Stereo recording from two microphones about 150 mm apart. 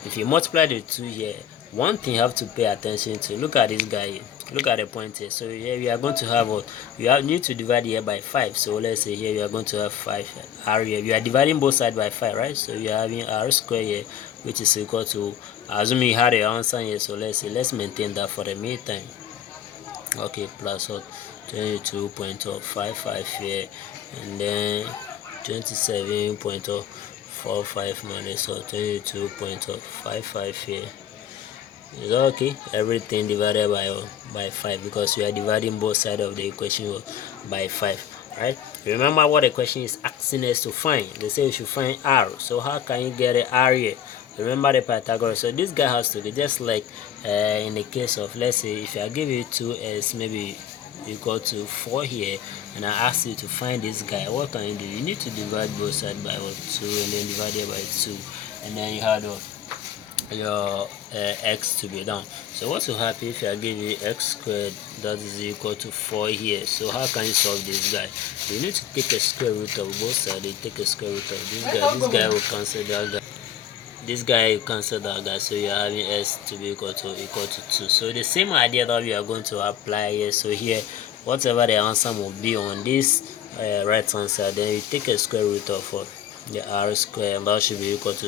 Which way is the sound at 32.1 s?
90° left.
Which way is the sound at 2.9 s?
70° left (ahead or behind).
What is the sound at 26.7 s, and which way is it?
Rub, 15° left (ahead or behind).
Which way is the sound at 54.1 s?
55° left (ahead or behind).